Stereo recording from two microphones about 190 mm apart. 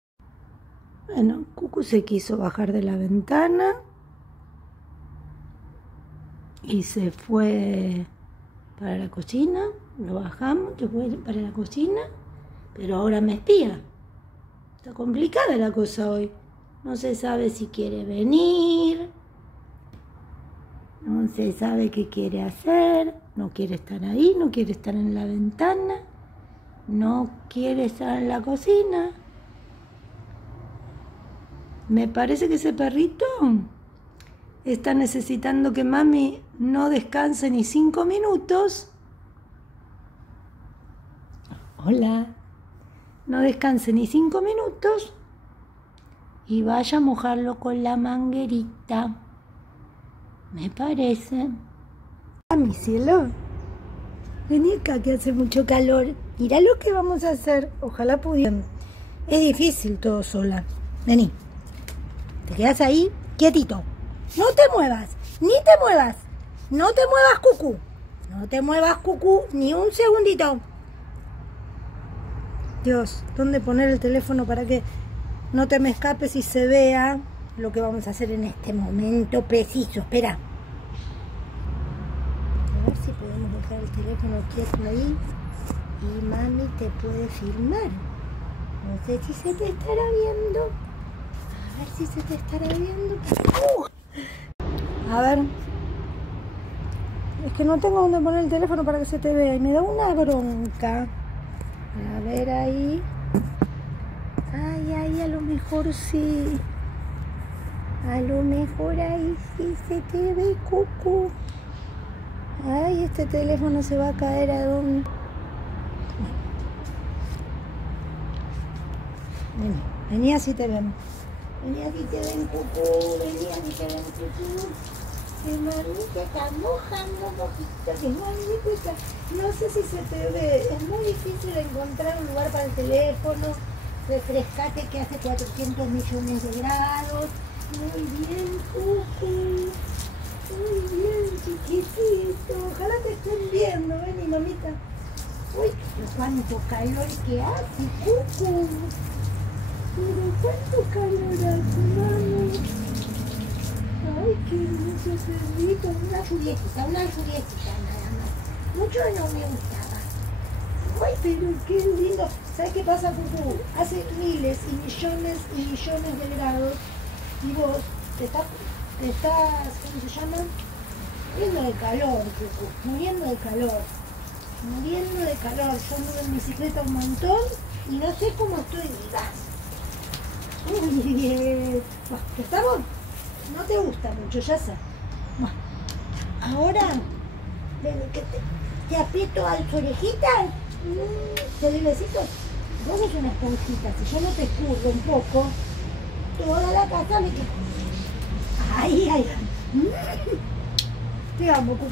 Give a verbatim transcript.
Bueno, Cucu se quiso bajar de la ventana y se fue para la cocina. Lo bajamos, se fue para la cocina, pero ahora me espía. Está complicada la cosa hoy. No se sabe si quiere venir, no se sabe qué quiere hacer, no quiere estar ahí, no quiere estar en la ventana, no quiere estar en la cocina. Me parece que ese perrito está necesitando que mami no descanse ni cinco minutos. Hola. No descanse ni cinco minutos y vaya a mojarlo con la manguerita. Me parece. A mi cielo. Vení acá que hace mucho calor. Mirá lo que vamos a hacer. Ojalá pudieran. Es difícil todo sola. Vení. Te quedas ahí quietito. No te muevas. Ni te muevas. No te muevas, Cucu. No te muevas, Cucu. Ni un segundito. Dios, ¿dónde poner el teléfono para que no te me escapes y se vea lo que vamos a hacer en este momento preciso? Espera. A ver si podemos dejar el teléfono quieto ahí y mami te puede filmar. No sé si se te estará viendo. A ver si se te estará viendo. Uh. A ver. Es que no tengo dónde poner el teléfono para que se te vea y me da una bronca. A ver ahí. Ay, ay, a lo mejor sí. A lo mejor ahí sí se te ve, Cucu. Ay, este teléfono se va a caer a dónde. Vení, vení así te ven. Vení así te ven, Cucu. Vení así te ven, Cucu. Que mami te está mojando un poquito, que mami te está... No sé si se te ve, es muy difícil encontrar un lugar para el teléfono. Refrescate que hace cuatrocientos millones de grados. Muy bien, Cucu. Muy bien, chiquitito. Ojalá te estén viendo, vení, mamita. Uy, cuánto calor que hace, Cucu. Pero cuánto calor hace, mami. Ay, qué hermoso perrito. Una lluviecita, una lluviecita nada más. Mucho no me gustaba. Ay, pero qué lindo. ¿Sabes qué pasa, Cucu? Hace miles y millones y millones de grados y vos te estás, te estás, ¿cómo se llama? Muriendo de calor, Cucu. Muriendo de calor. Muriendo de calor. Yo ando en bicicleta un montón y no sé cómo estoy viva. Muy bien. ¿Estamos? No te gusta mucho, ya sé. Bueno, ahora, desde que te, te aprieto a tus orejitas, te doy besitos. Vos sos una esponjita, si yo no te escurro un poco, toda la casa me queda. Ay, ay, ay. Te amo, Cucu.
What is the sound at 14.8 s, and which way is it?
A woman's voice, centre (ahead or behind).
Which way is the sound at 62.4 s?
5° left (ahead or behind).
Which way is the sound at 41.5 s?
25° left (ahead or behind).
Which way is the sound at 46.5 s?
Centre (ahead or behind).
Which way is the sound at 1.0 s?
15° right (ahead or behind).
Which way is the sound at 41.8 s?
30° left (ahead or behind).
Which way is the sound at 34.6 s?
Centre (ahead or behind).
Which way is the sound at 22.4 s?
10° left (ahead or behind).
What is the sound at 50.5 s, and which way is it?
Speech, centre (ahead or behind).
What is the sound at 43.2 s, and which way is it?
A woman's voice, 5° left (ahead or behind).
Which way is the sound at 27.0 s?
Centre (ahead or behind).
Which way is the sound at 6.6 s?
5° left (ahead or behind).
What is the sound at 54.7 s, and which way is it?
A woman's voice, 20° left (ahead or behind).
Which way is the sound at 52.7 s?
20° left (ahead or behind).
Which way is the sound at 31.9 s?
Centre (ahead or behind).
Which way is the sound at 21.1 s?
10° left (ahead or behind).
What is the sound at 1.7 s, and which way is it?
A woman's voice, centre (ahead or behind).